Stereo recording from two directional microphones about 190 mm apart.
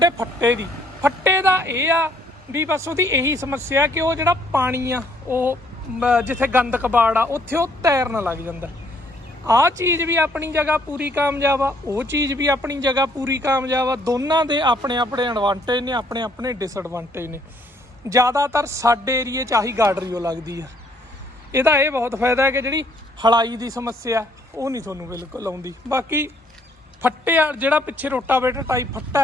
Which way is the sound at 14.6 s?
20° right (ahead or behind).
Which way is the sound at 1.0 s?
10° right (ahead or behind).